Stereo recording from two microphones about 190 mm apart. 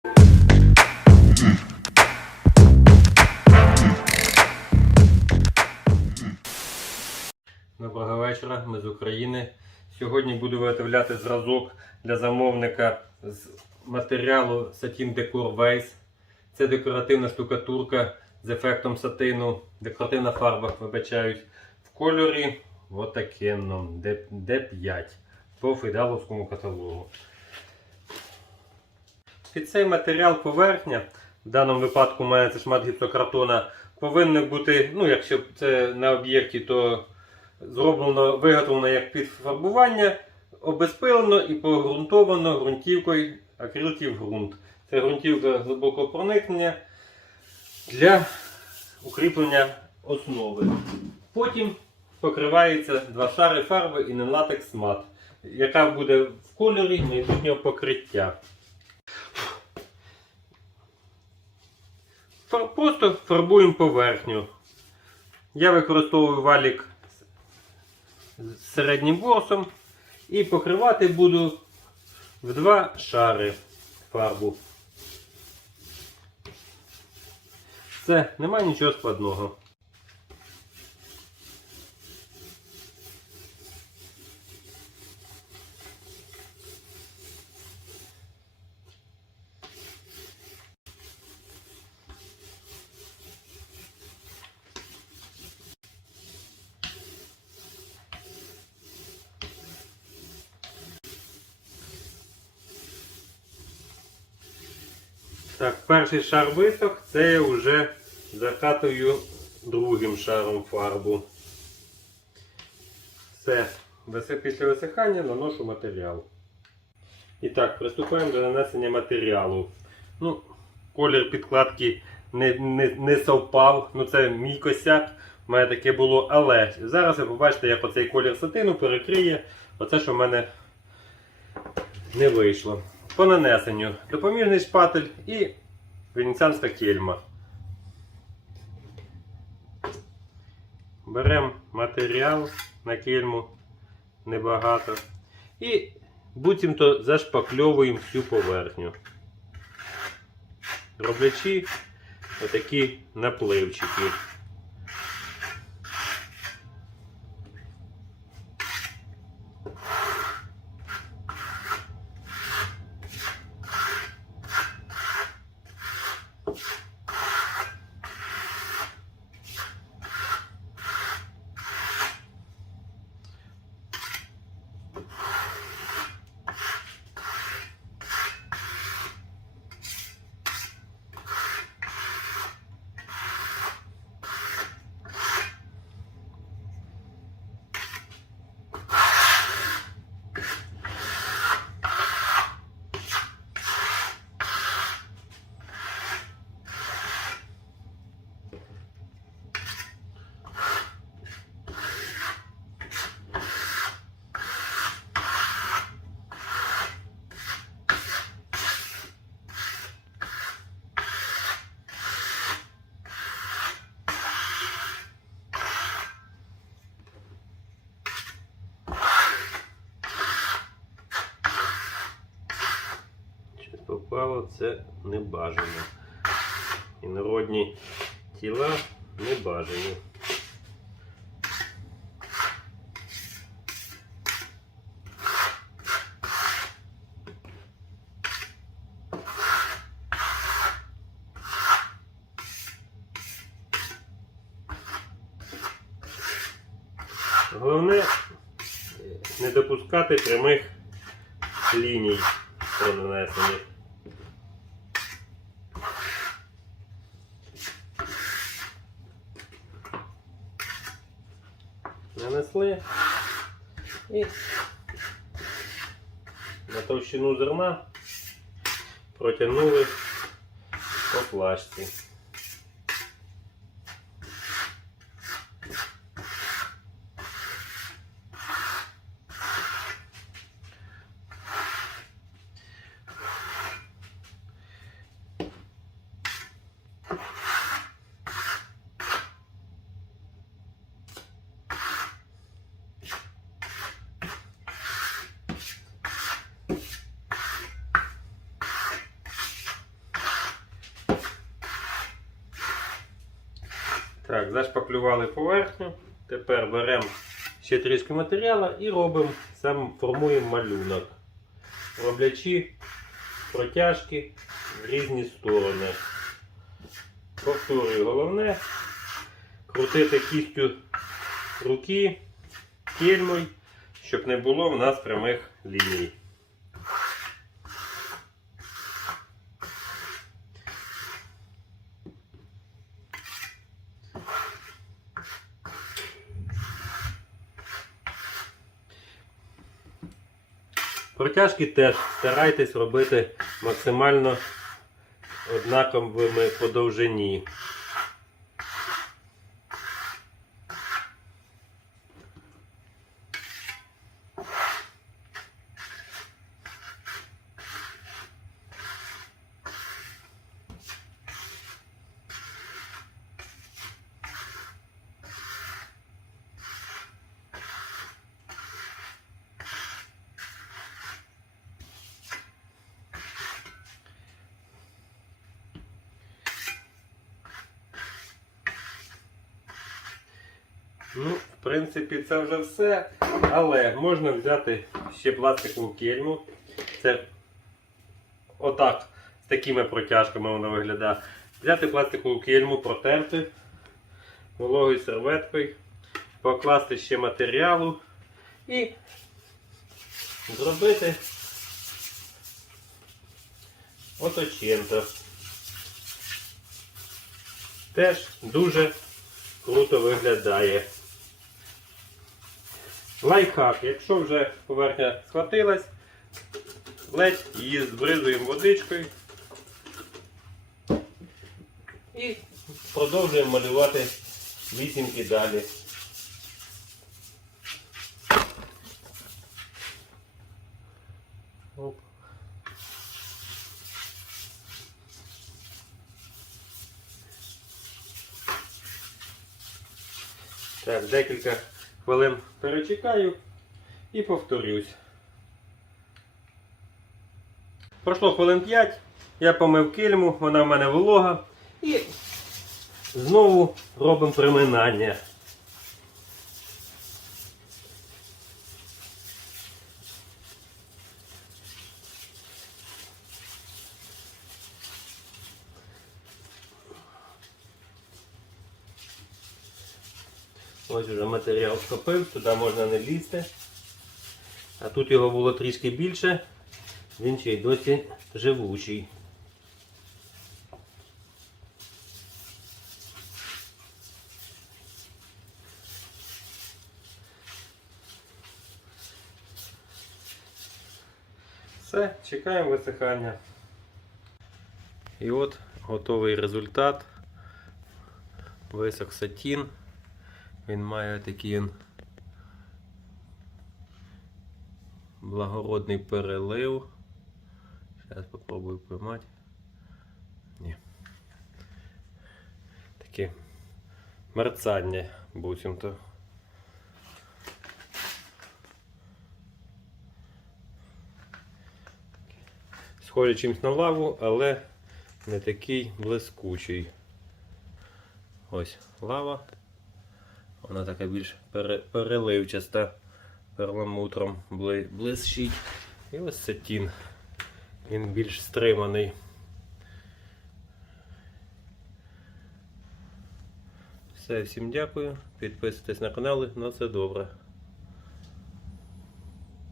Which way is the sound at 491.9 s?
Centre (ahead or behind).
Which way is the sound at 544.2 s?
5° right (ahead or behind).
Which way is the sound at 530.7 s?
Centre (ahead or behind).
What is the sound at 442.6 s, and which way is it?
Speech, 20° right (ahead or behind).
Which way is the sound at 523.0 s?
Centre (ahead or behind).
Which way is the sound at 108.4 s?
5° left (ahead or behind).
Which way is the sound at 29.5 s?
5° right (ahead or behind).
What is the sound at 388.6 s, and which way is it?
Speech, centre (ahead or behind).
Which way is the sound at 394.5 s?
Centre (ahead or behind).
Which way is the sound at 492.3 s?
15° right (ahead or behind).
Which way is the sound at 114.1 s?
5° right (ahead or behind).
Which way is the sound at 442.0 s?
5° right (ahead or behind).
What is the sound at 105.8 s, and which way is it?
Speech, 15° right (ahead or behind).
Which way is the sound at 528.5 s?
Centre (ahead or behind).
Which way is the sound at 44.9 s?
Centre (ahead or behind).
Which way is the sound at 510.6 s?
5° left (ahead or behind).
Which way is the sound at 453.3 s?
25° left (ahead or behind).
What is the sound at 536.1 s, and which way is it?
Speech, 5° right (ahead or behind).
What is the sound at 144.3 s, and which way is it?
Speech, 10° right (ahead or behind).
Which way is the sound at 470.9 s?
15° left (ahead or behind).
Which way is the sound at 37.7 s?
15° right (ahead or behind).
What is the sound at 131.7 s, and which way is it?
Speech, 35° right (ahead or behind).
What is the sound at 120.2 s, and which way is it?
Speech, 25° right (ahead or behind).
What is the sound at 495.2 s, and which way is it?
Speech, centre (ahead or behind).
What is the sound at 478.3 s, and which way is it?
Speech, 5° left (ahead or behind).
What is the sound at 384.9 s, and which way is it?
Speech, 5° right (ahead or behind).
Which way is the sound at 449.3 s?
10° right (ahead or behind).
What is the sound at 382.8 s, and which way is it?
Speech, 25° right (ahead or behind).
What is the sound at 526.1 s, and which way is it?
Speech, centre (ahead or behind).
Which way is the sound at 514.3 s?
Centre (ahead or behind).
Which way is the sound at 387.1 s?
15° right (ahead or behind).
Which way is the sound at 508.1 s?
Centre (ahead or behind).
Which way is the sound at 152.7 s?
Centre (ahead or behind).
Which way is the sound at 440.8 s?
5° left (ahead or behind).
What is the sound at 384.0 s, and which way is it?
Speech, 30° right (ahead or behind).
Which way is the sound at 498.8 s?
Centre (ahead or behind).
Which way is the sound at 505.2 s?
Centre (ahead or behind).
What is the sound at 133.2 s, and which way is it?
Speech, 10° right (ahead or behind).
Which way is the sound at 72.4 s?
5° left (ahead or behind).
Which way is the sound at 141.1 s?
10° right (ahead or behind).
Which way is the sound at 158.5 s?
Centre (ahead or behind).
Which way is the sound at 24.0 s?
15° right (ahead or behind).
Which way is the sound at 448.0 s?
5° right (ahead or behind).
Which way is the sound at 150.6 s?
5° right (ahead or behind).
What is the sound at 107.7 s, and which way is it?
Speech, 15° right (ahead or behind).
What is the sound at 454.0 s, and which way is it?
Speech, 15° left (ahead or behind).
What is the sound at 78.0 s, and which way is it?
Speech, 25° right (ahead or behind).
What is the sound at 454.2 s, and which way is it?
Speech, 10° left (ahead or behind).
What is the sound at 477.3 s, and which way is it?
Speech, 10° left (ahead or behind).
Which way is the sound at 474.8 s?
5° left (ahead or behind).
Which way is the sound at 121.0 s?
10° right (ahead or behind).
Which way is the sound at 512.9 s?
Centre (ahead or behind).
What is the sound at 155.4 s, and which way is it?
Rub, 5° right (ahead or behind).